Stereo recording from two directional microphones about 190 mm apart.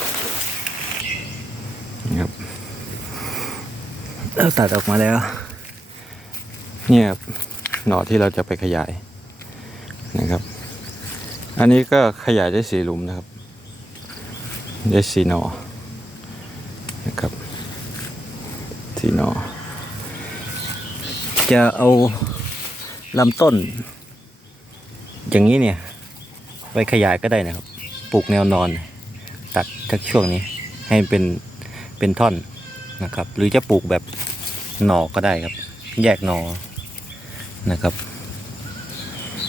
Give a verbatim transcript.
ครับเราตัดออกมาแล้วเนี่ยหน่อที่เราจะไปขยายนะครับอันนี้ก็ขยายได้สี่หลุมนะครับได้สี่หน่อนะครับสี่หน่อจะเอาลำต้นอย่างนี้เนี่ยไปขยายก็ได้นะครับปลูกแนวนอนตัดทักช่วงนี้ให้เป็นเป็นท่อนนะครับหรือจะปลูกแบบหน่อก็ได้ครับแยกหน่อนะครับ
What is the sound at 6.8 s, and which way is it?
Speech, centre (ahead or behind).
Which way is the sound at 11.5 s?
5° left (ahead or behind).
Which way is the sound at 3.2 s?
Centre (ahead or behind).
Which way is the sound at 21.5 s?
5° left (ahead or behind).